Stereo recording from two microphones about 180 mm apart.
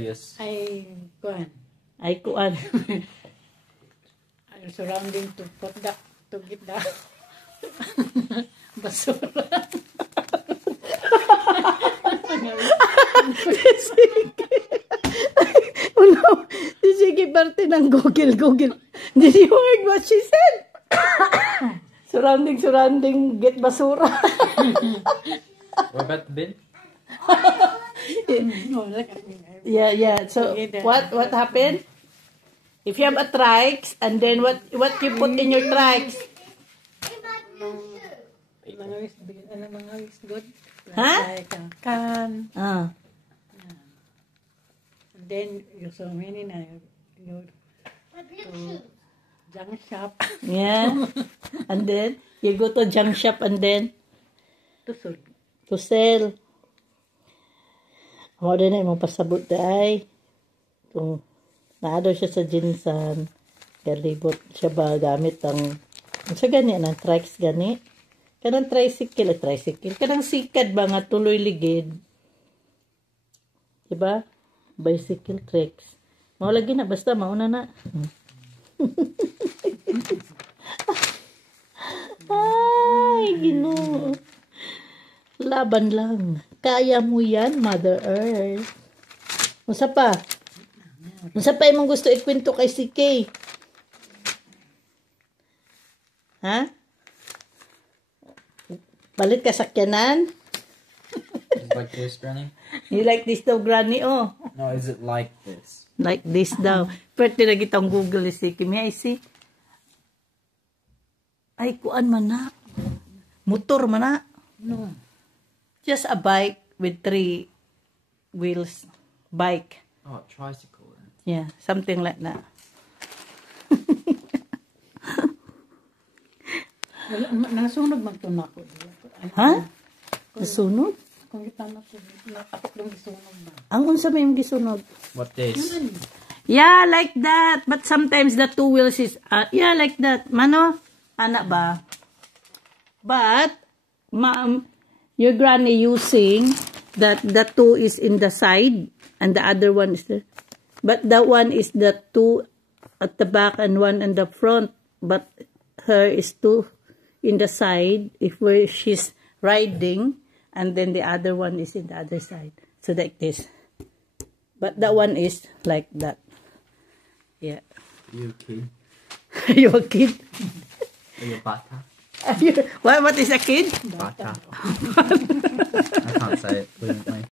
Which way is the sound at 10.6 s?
10° left (ahead or behind).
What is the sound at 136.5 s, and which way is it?
Speech, 10° left (ahead or behind).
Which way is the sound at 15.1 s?
25° right (ahead or behind).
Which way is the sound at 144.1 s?
30° right (ahead or behind).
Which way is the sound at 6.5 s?
15° right (ahead or behind).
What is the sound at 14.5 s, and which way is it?
Laughter, centre (ahead or behind).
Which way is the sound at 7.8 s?
25° right (ahead or behind).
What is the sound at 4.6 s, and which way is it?
Speech, 20° right (ahead or behind).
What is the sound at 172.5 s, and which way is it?
Speech, 5° left (ahead or behind).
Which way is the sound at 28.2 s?
15° right (ahead or behind).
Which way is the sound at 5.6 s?
10° left (ahead or behind).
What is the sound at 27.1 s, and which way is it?
Chuckle, 25° right (ahead or behind).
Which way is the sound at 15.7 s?
15° right (ahead or behind).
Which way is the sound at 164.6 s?
15° right (ahead or behind).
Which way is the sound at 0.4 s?
20° right (ahead or behind).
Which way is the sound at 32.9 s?
10° right (ahead or behind).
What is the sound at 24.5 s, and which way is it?
Speech, 25° right (ahead or behind).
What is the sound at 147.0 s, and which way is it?
Speech, 15° right (ahead or behind).